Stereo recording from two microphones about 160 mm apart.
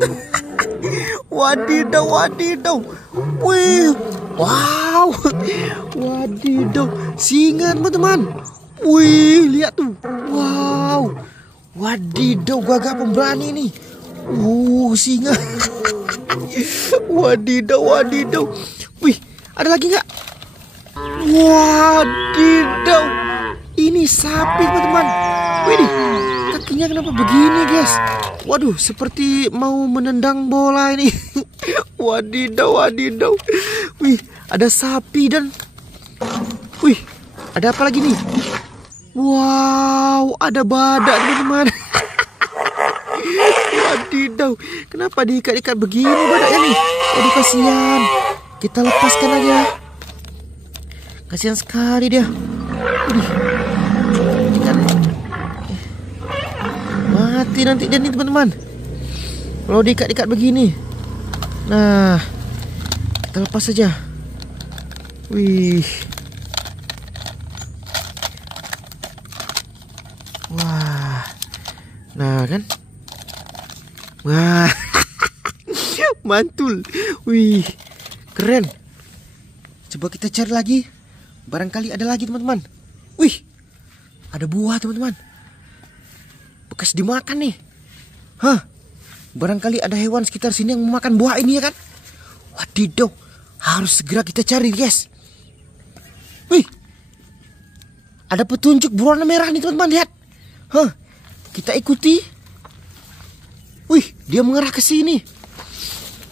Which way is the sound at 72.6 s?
20° right (ahead or behind).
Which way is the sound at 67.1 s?
25° right (ahead or behind).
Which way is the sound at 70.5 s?
15° right (ahead or behind).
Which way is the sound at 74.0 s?
15° right (ahead or behind).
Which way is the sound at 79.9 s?
Centre (ahead or behind).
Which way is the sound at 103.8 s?
5° right (ahead or behind).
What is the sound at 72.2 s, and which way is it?
Speech, 10° right (ahead or behind).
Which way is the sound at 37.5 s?
5° right (ahead or behind).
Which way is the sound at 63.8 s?
10° right (ahead or behind).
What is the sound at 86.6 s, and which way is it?
A woman's voice, 10° right (ahead or behind).